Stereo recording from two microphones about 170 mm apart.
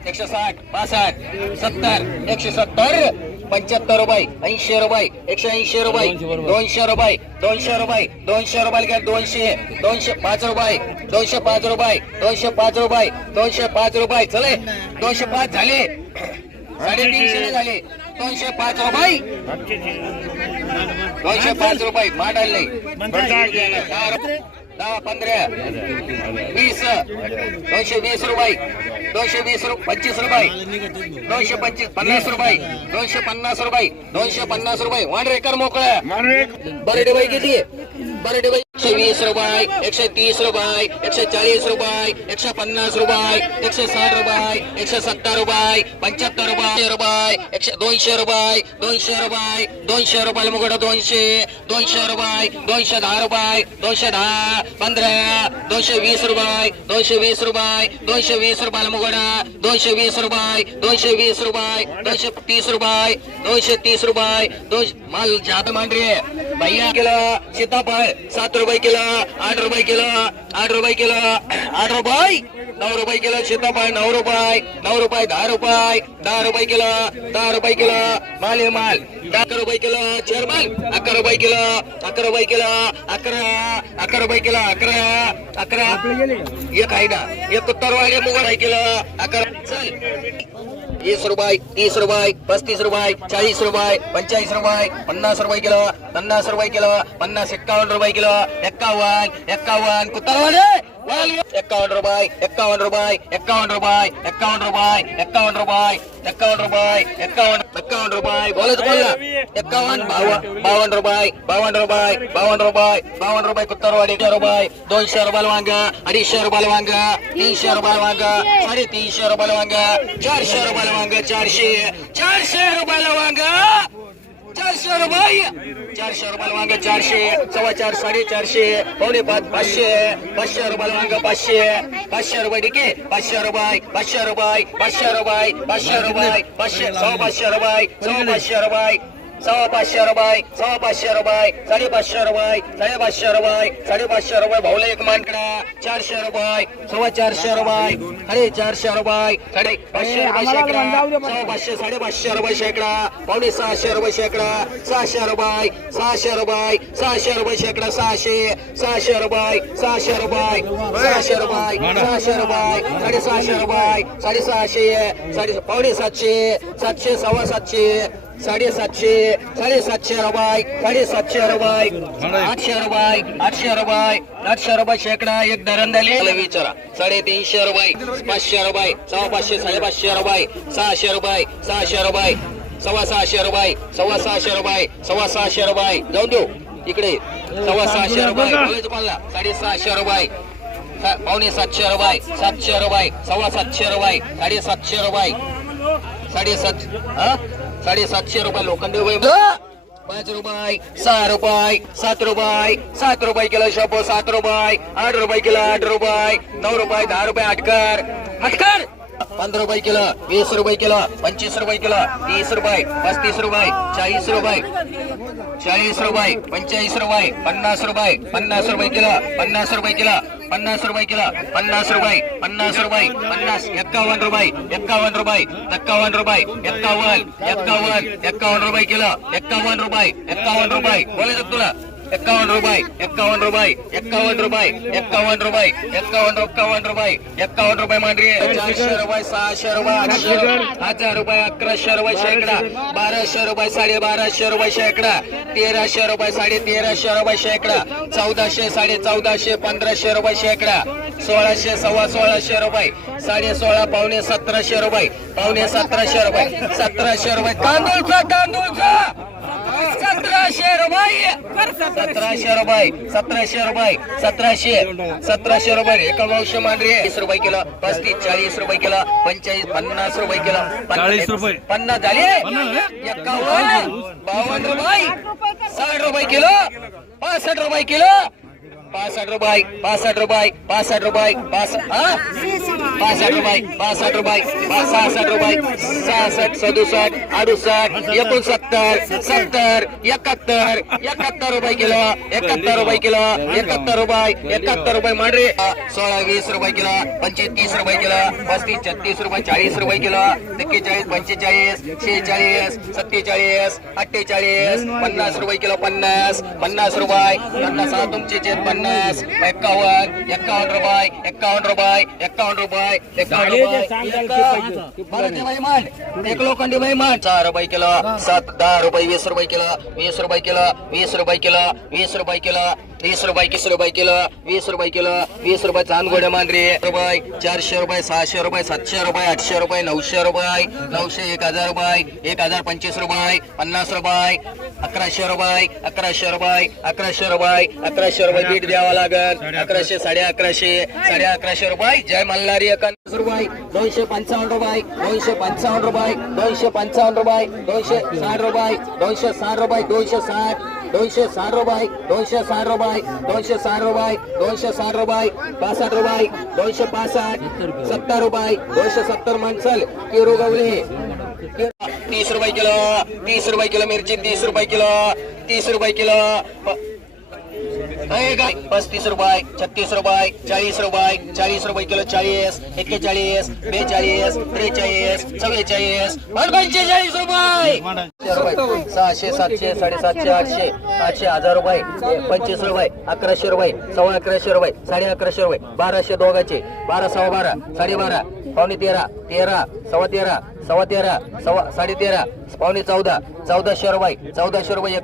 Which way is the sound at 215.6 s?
15° right (ahead or behind).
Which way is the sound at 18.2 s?
15° right (ahead or behind).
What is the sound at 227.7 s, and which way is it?
A man's voice, 10° right (ahead or behind).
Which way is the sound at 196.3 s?
5° right (ahead or behind).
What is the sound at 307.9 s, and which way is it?
A man's voice, 30° right (ahead or behind).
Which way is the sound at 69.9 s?
5° right (ahead or behind).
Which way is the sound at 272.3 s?
35° right (ahead or behind).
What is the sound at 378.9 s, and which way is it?
A man's voice, 20° left (ahead or behind).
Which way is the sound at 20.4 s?
65° right (ahead or behind).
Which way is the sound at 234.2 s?
10° right (ahead or behind).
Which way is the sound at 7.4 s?
15° right (ahead or behind).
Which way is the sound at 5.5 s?
10° left (ahead or behind).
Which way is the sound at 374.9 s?
10° right (ahead or behind).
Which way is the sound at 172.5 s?
5° right (ahead or behind).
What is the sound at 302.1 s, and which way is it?
A man's voice, 5° right (ahead or behind).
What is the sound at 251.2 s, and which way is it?
A man's voice, 10° right (ahead or behind).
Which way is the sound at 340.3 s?
15° right (ahead or behind).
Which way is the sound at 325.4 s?
15° right (ahead or behind).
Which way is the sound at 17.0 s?
40° right (ahead or behind).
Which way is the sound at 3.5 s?
25° left (ahead or behind).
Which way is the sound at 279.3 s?
10° right (ahead or behind).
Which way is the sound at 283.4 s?
10° right (ahead or behind).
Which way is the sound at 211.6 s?
Centre (ahead or behind).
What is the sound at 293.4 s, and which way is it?
A man's voice, 10° right (ahead or behind).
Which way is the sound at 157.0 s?
15° right (ahead or behind).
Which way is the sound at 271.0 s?
35° right (ahead or behind).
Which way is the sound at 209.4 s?
25° left (ahead or behind).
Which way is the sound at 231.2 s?
10° right (ahead or behind).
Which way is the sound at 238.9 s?
5° right (ahead or behind).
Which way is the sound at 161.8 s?
65° right (ahead or behind).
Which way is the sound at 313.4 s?
35° left (ahead or behind).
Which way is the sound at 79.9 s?
15° left (ahead or behind).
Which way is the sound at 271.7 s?
10° right (ahead or behind).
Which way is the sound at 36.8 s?
40° right (ahead or behind).